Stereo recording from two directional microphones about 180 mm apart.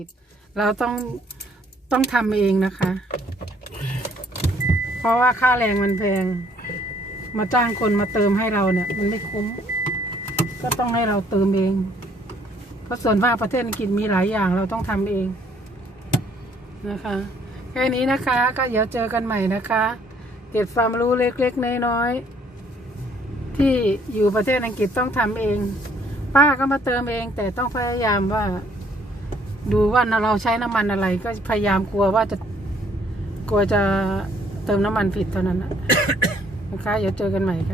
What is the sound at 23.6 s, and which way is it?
A woman's voice, 10° left (ahead or behind).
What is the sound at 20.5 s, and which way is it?
A woman's voice, 15° left (ahead or behind).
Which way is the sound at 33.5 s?
5° left (ahead or behind).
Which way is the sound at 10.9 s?
20° left (ahead or behind).